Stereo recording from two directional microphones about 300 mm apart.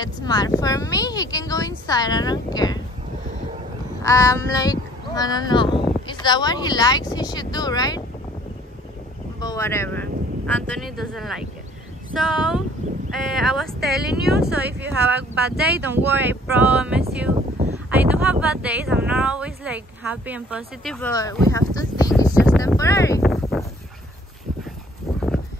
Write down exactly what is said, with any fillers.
It's mad. For me, he can go inside. I don't care. I'm like, I don't know. Is that what he likes? He should do, right? But whatever. Anthony doesn't like it. So, uh, I was telling you, so if you have a bad day, don't worry, I promise you. I do have bad days. I'm not always like happy and positive, but we have to think it's just temporary.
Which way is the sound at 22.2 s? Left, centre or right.
Centre.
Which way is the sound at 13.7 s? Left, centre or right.
Right.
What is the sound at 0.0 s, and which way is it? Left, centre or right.
Speech, centre.